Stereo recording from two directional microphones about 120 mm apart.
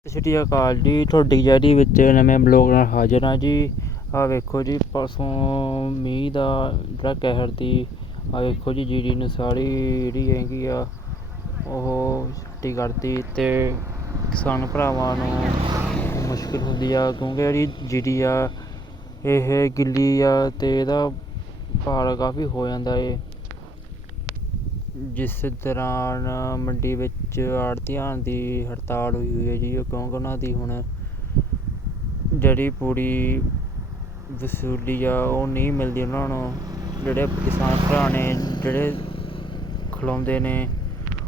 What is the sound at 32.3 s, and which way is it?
Speech, 15° left (ahead or behind).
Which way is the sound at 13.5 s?
20° right (ahead or behind).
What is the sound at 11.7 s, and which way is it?
Mantra, 25° left (ahead or behind).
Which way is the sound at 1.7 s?
80° left.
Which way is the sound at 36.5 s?
30° right (ahead or behind).